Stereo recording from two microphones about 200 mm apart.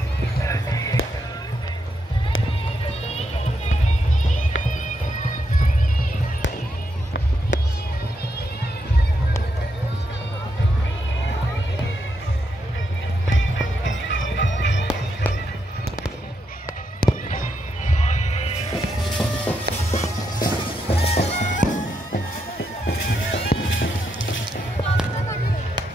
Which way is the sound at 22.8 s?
60° left (ahead or behind).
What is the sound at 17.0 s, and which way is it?
Fireworks, 45° right (ahead or behind).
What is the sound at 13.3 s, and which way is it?
Music, 70° left (ahead or behind).